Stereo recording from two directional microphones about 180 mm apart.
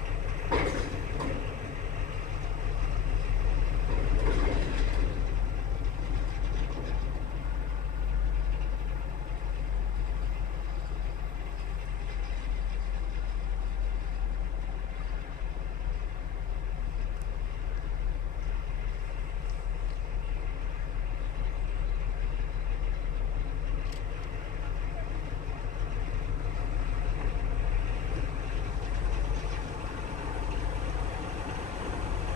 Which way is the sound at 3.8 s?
45° right (ahead or behind).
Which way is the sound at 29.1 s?
45° right (ahead or behind).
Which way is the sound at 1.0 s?
45° right (ahead or behind).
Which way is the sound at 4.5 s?
50° right (ahead or behind).